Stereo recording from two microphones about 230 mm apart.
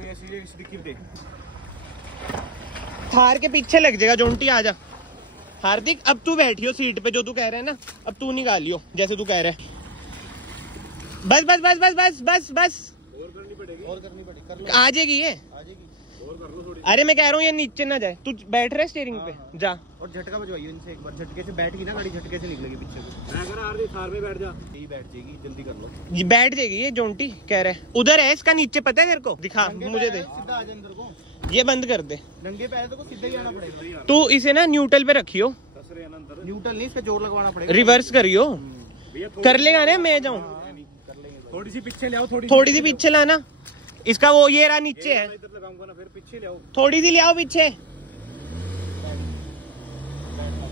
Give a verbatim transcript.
थार के पीछे लग जाएगा जोंटी, आजा हार्दिक। अब तू बैठियो सीट पे जो तू कह रहा है ना, अब तू निकालियो जैसे तू कह रहा है। बस बस बस बस बस बस बस और करनी पड़ेगी, और करनी पड़ेगी, कर लो। आ जाएगी ये, आ जाएगी, और कर लो थोड़ी। अरे मैं कह रहा हूँ ये नीचे ना जाए, तू बैठ रहा है स्टीयरिंग पे, जा और झटका बजवाइयो इनसे एक बार। झटके से बैठ गई ना गाड़ी, झटके से निकलेगी पीछे को। मैं कह रहा हार्दिक थार में बैठ जा, यही बैठ जाएगी, जल्दी कर लो। ये बैठ जाएगी ये जोंटी कह रहा है। उधर है इसका नीचे, पता है तेरे को? दिखा मुझे दे, सीधा आ जा अंदर को। ये बंद कर दे, नंगे पैर तो सीधा ही आना पड़ेगा। तू इसे ना न्यूट्रल पे रखियो, न्यूट्रल नहीं, इसका जोर लगवाना पड़ेगा। रिवर्स करियो, कर लेगा ना, मैं जाऊँ थोड़ी सी पीछे ले आओ, थोड़ी थोड़ी सी पीछे लाना इसका। वो ये रहा नीचे है, इधर लगाऊंगा ना, फिर पीछे ले आओ, थोड़ी सी ले आओ पीछे।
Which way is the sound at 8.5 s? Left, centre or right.
Right.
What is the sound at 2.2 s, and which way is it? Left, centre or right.
Vehicle, centre.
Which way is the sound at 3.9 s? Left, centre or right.
Centre.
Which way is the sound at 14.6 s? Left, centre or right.
Centre.